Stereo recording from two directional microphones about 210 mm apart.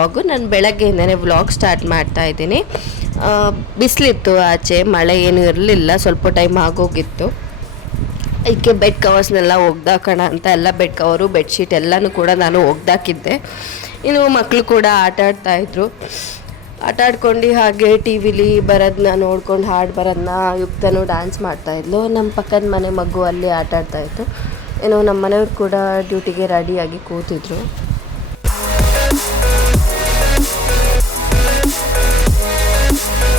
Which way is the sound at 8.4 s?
40° left (ahead or behind).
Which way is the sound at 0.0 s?
35° left (ahead or behind).